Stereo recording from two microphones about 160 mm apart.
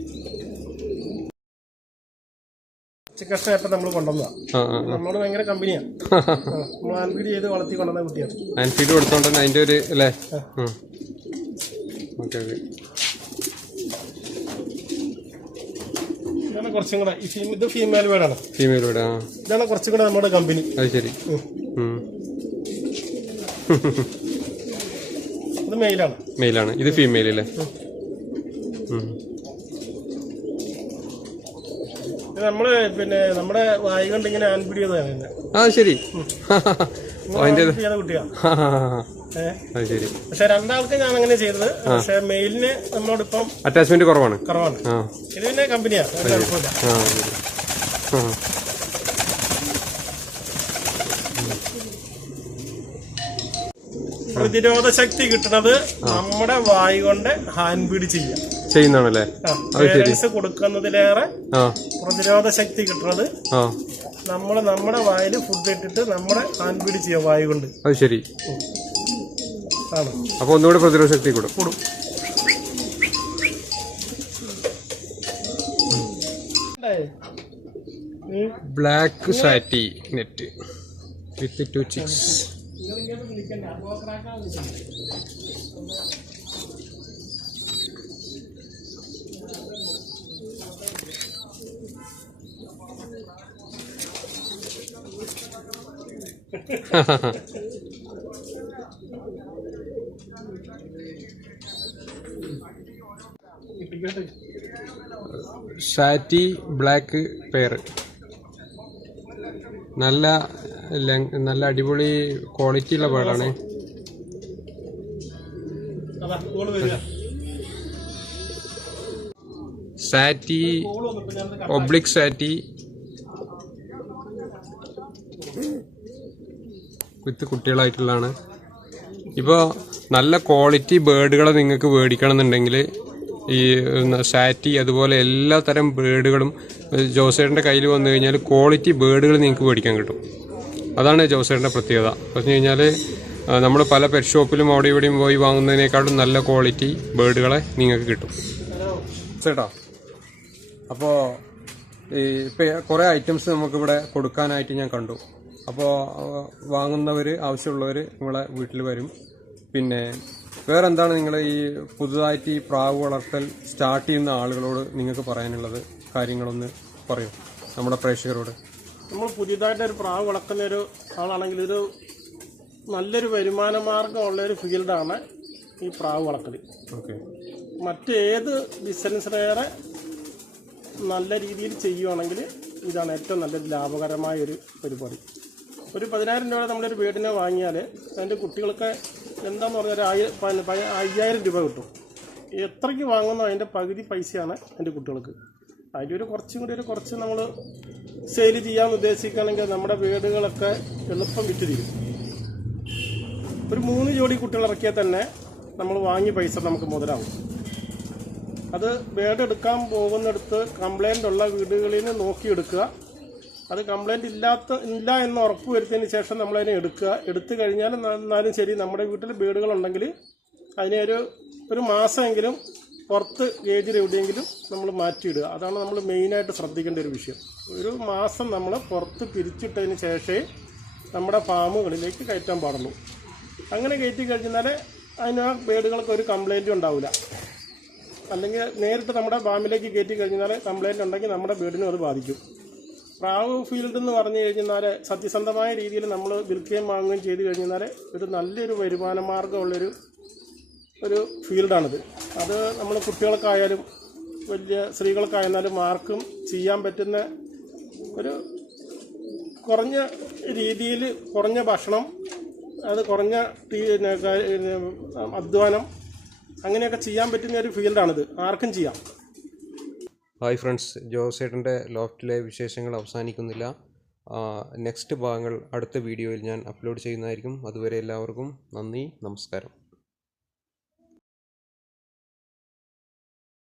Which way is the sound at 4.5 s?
10° left (ahead or behind).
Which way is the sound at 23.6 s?
15° left (ahead or behind).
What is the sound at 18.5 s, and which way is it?
Speech, 15° left (ahead or behind).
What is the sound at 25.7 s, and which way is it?
A man's voice, 10° right (ahead or behind).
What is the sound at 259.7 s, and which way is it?
A man's voice, 20° left (ahead or behind).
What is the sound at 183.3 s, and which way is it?
Speech, 20° left (ahead or behind).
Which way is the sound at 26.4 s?
10° left (ahead or behind).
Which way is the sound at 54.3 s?
10° right (ahead or behind).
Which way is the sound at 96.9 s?
5° right (ahead or behind).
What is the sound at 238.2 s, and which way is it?
A man's voice, 20° left (ahead or behind).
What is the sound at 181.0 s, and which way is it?
Speech, 20° left (ahead or behind).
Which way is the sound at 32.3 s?
10° right (ahead or behind).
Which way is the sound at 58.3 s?
Centre (ahead or behind).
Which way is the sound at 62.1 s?
25° right (ahead or behind).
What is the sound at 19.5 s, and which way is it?
Speech, 25° right (ahead or behind).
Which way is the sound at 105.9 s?
20° left (ahead or behind).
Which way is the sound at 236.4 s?
20° left (ahead or behind).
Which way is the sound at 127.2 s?
20° left (ahead or behind).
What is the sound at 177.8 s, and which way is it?
Speech, 20° left (ahead or behind).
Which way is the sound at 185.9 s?
20° left (ahead or behind).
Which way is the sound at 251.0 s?
25° left (ahead or behind).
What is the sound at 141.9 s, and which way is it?
A man's voice, 5° right (ahead or behind).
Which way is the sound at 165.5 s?
20° right (ahead or behind).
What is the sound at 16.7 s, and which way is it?
Speech, 50° right (ahead or behind).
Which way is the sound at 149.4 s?
15° right (ahead or behind).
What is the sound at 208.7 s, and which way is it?
Speech, 20° left (ahead or behind).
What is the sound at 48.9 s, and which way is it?
Bird, centre (ahead or behind).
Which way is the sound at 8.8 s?
10° left (ahead or behind).